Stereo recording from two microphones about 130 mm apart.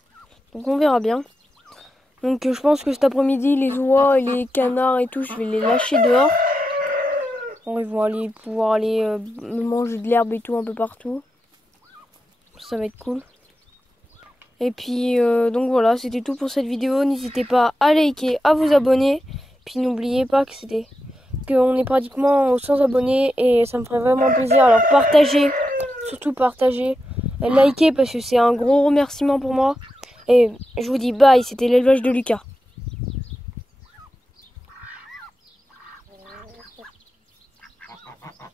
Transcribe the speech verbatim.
Donc on verra bien. Donc je pense que cet après-midi, les oies et les canards et tout, je vais les lâcher dehors. Bon, ils vont aller pouvoir aller euh, manger de l'herbe et tout un peu partout. Ça va être cool. Et puis euh, donc voilà, c'était tout pour cette vidéo. N'hésitez pas à liker, à vous abonner. Puis n'oubliez pas que c'était qu'on est pratiquement aux cent abonnés et ça me ferait vraiment plaisir. Alors partagez, surtout partagez, likez parce que c'est un gros remerciement pour moi. Et je vous dis bye, c'était l'élevage de Lucas.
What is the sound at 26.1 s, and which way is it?
Speech, 15° right (ahead or behind).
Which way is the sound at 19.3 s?
Centre (ahead or behind).